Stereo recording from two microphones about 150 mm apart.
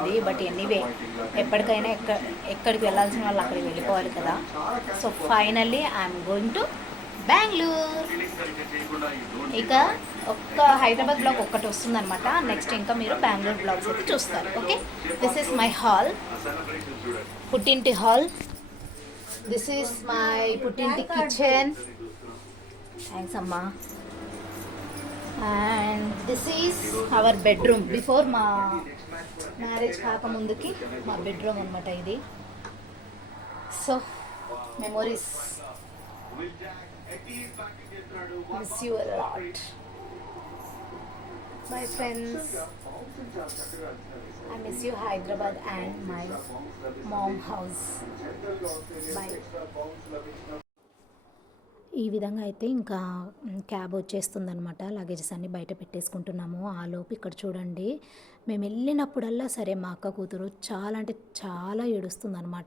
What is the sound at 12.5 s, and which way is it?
A woman's voice, 5° right (ahead or behind).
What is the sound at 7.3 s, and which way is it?
A woman's voice, centre (ahead or behind).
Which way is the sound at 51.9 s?
10° left (ahead or behind).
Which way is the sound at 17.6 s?
35° right (ahead or behind).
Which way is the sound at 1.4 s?
Centre (ahead or behind).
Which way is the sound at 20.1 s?
25° right (ahead or behind).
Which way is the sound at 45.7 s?
15° right (ahead or behind).